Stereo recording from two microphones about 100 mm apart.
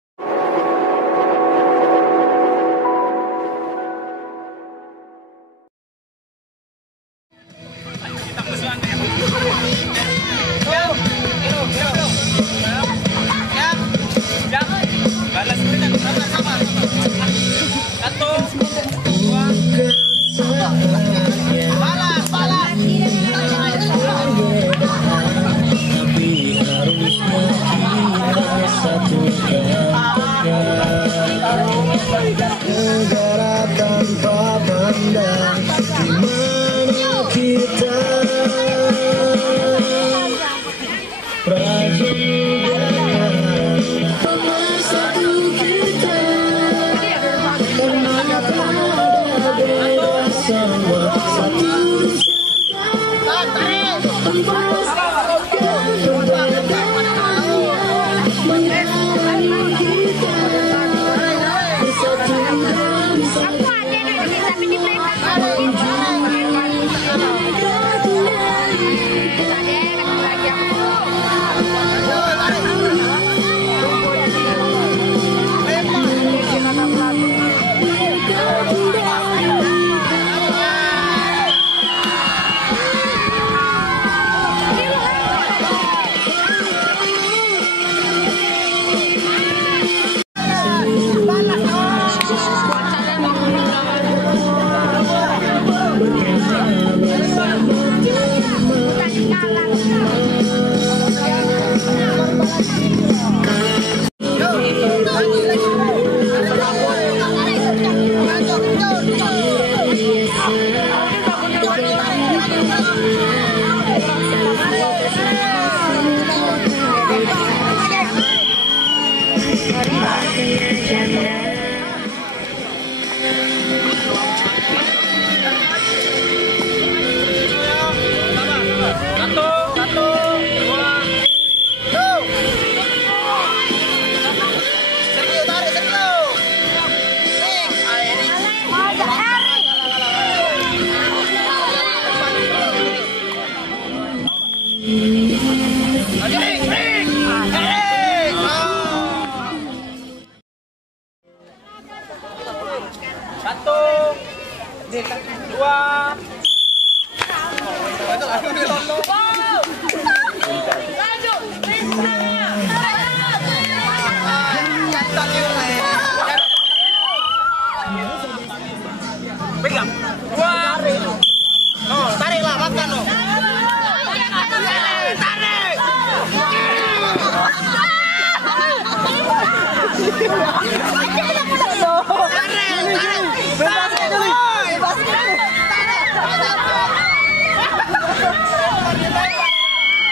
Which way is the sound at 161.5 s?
50° left (ahead or behind).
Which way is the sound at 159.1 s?
55° left (ahead or behind).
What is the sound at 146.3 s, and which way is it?
Music, 15° right (ahead or behind).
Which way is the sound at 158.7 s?
35° left (ahead or behind).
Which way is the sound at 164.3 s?
Centre (ahead or behind).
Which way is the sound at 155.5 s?
Centre (ahead or behind).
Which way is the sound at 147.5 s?
5° right (ahead or behind).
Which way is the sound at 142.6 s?
55° right (ahead or behind).